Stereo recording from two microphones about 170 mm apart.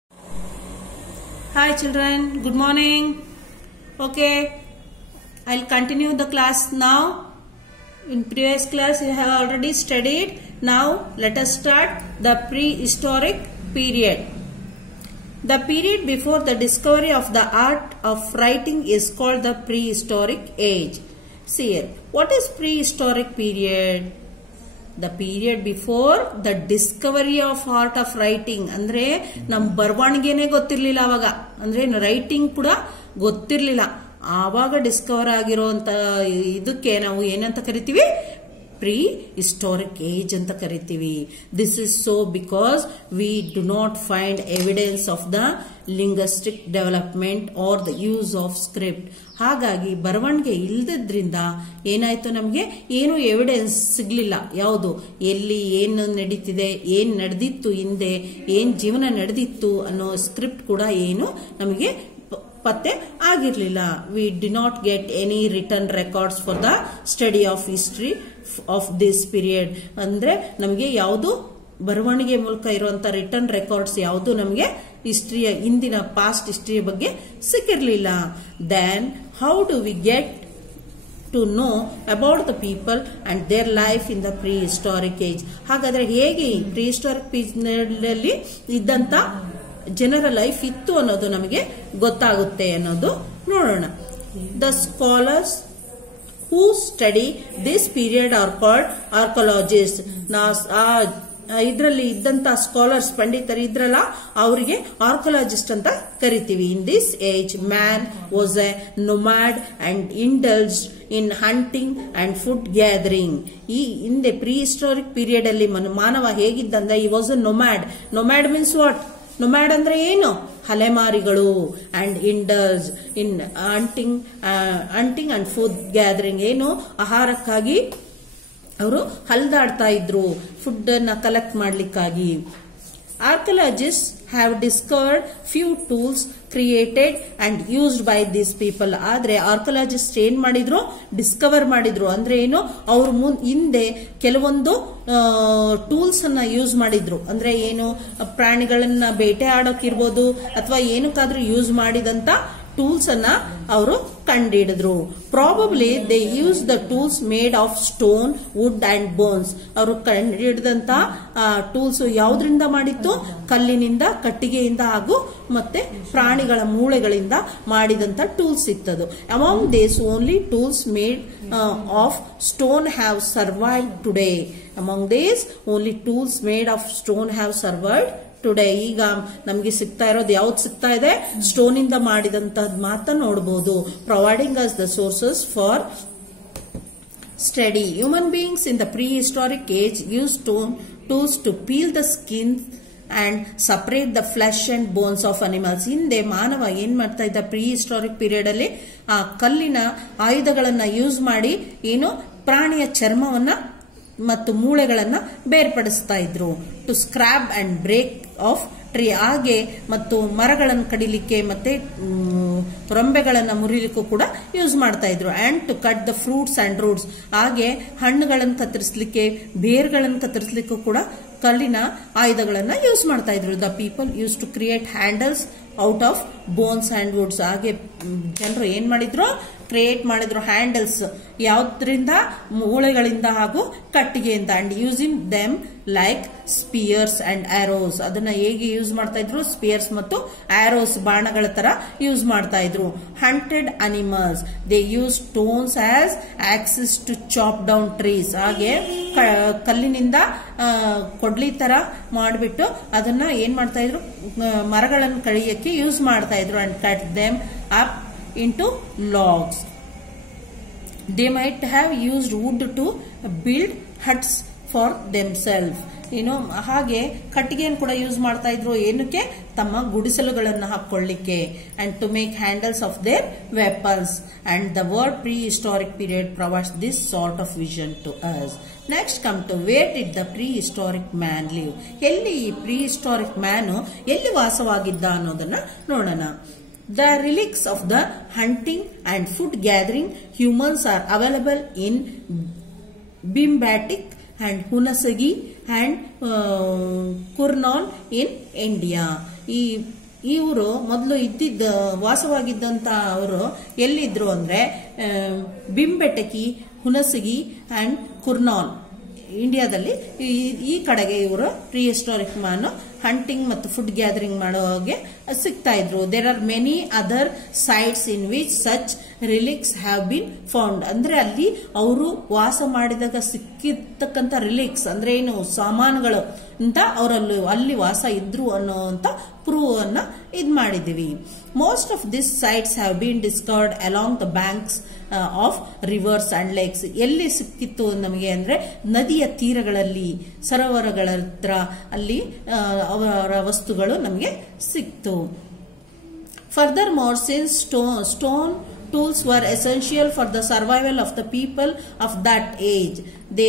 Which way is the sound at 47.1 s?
50° left (ahead or behind).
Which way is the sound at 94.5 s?
55° left (ahead or behind).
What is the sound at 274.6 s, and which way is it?
Speech, 50° left (ahead or behind).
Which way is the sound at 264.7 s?
50° left (ahead or behind).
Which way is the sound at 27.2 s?
45° left (ahead or behind).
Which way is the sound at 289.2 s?
50° left (ahead or behind).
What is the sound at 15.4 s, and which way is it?
A woman's voice, 50° left (ahead or behind).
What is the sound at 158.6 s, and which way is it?
A woman's voice, 50° left (ahead or behind).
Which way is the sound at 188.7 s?
60° left (ahead or behind).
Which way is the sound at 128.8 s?
55° left (ahead or behind).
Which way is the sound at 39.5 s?
50° left (ahead or behind).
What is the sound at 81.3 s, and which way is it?
A man's voice, 50° left (ahead or behind).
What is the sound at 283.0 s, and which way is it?
A woman's voice, 50° left (ahead or behind).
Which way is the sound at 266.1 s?
60° left (ahead or behind).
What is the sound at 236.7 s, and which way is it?
A woman's voice, 55° left (ahead or behind).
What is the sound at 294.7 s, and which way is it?
A woman's voice, 50° left (ahead or behind).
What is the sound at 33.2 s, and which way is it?
A woman's voice, 50° left (ahead or behind).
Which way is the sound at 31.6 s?
50° left (ahead or behind).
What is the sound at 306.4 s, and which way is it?
A woman's voice, 45° left (ahead or behind).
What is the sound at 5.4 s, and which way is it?
A woman's voice, 50° left (ahead or behind).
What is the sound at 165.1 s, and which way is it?
A woman's voice, 50° left (ahead or behind).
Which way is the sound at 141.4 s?
55° left (ahead or behind).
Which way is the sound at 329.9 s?
50° left (ahead or behind).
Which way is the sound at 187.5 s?
55° left (ahead or behind).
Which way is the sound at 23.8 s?
50° left (ahead or behind).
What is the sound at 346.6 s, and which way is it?
A woman's voice, 50° left (ahead or behind).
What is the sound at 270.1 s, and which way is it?
Speech, 45° left (ahead or behind).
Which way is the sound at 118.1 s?
50° left (ahead or behind).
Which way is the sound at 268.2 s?
45° left (ahead or behind).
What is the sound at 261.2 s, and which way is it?
A woman's voice, 65° left (ahead or behind).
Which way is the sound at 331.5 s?
50° left (ahead or behind).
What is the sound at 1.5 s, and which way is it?
A woman's voice, 55° left (ahead or behind).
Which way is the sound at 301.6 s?
45° left (ahead or behind).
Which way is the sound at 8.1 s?
50° left (ahead or behind).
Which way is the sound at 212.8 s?
60° left (ahead or behind).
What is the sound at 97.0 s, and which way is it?
Speech, 55° left (ahead or behind).